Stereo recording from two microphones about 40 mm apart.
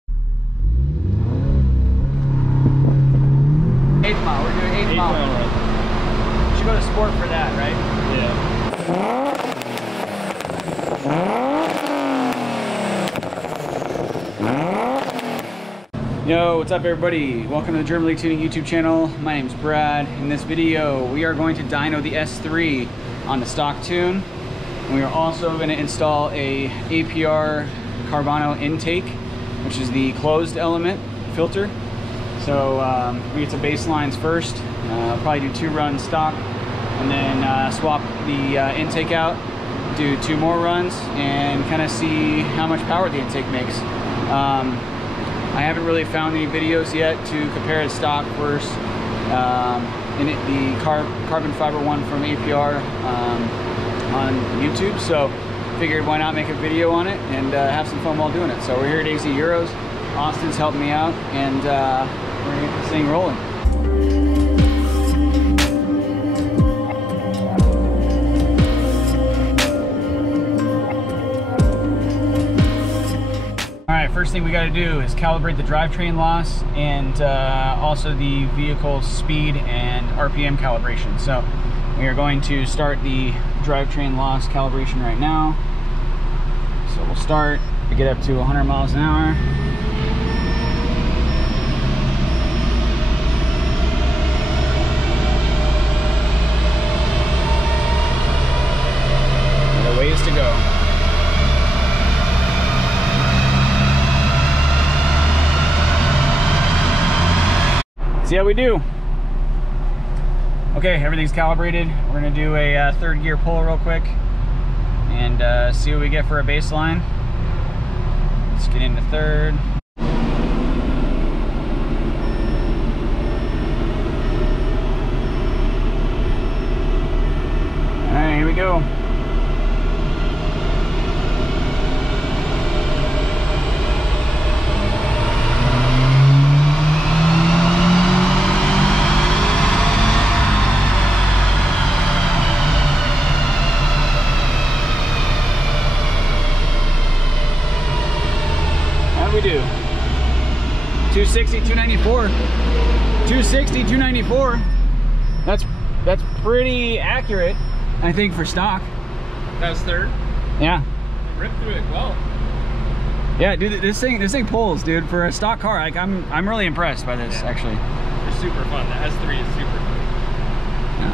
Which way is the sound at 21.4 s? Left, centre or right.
Centre.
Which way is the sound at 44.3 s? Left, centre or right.
Centre.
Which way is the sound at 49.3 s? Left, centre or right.
Centre.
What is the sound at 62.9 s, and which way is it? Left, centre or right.
Speech, centre.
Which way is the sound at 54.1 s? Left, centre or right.
Centre.